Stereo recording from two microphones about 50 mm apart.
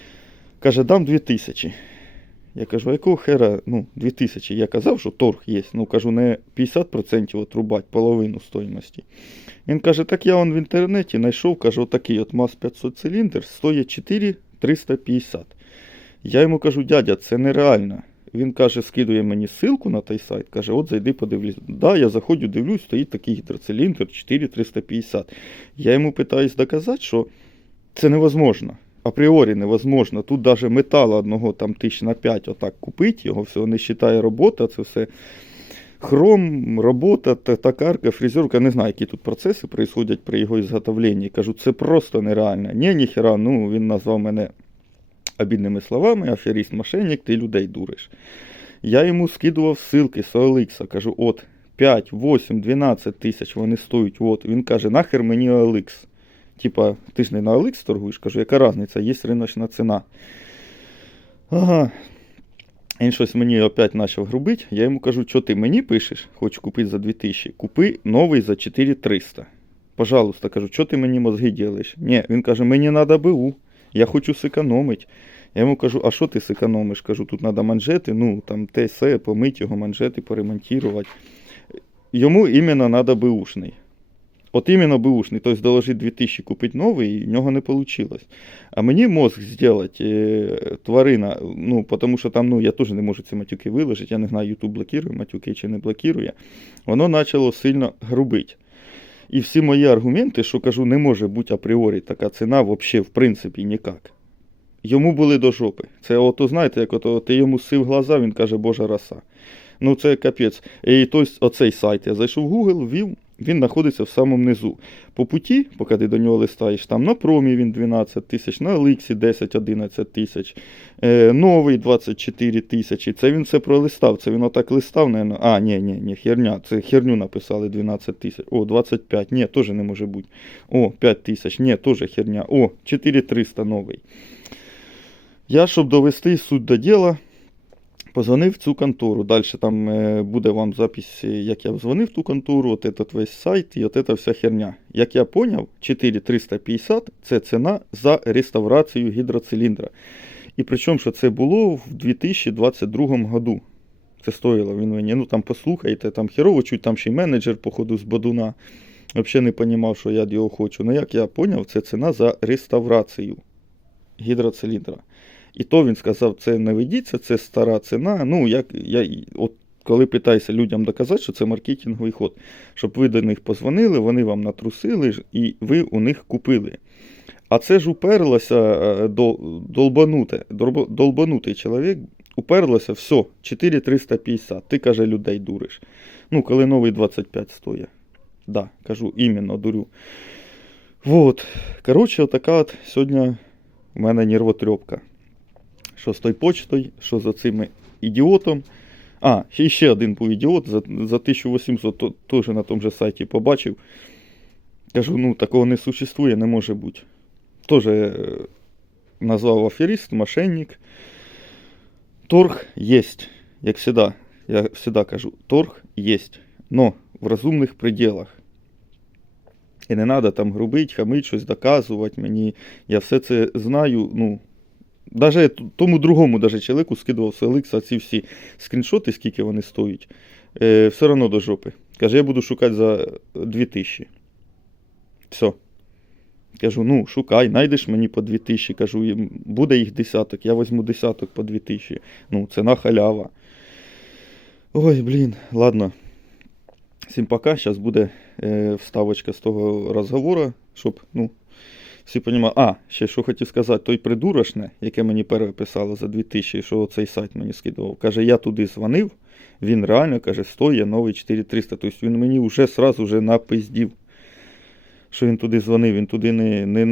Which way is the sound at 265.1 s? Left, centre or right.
Left.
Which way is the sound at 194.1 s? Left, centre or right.
Left.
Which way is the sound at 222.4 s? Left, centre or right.
Left.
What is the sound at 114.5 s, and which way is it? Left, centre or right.
Speech, left.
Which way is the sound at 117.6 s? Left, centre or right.
Left.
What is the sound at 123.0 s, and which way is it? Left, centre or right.
Speech, left.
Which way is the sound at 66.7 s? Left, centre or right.
Left.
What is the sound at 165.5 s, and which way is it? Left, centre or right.
Speech, left.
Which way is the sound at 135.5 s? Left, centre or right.
Left.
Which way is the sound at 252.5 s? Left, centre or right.
Left.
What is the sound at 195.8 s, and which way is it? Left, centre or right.
Speech, left.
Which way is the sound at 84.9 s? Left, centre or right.
Left.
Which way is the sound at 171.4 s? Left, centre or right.
Left.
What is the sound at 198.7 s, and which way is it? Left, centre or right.
Speech, left.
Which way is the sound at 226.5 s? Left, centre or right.
Centre.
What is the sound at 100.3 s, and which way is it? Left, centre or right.
Speech, left.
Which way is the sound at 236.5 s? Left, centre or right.
Left.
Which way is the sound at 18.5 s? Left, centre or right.
Left.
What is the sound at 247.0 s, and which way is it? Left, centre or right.
Speech, left.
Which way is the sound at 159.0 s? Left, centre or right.
Left.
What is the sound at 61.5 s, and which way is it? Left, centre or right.
Speech, left.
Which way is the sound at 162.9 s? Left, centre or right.
Left.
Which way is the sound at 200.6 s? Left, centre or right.
Left.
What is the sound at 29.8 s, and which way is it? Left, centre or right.
Speech, centre.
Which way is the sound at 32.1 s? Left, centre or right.
Left.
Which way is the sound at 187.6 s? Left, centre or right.
Left.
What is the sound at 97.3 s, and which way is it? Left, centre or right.
Speech, left.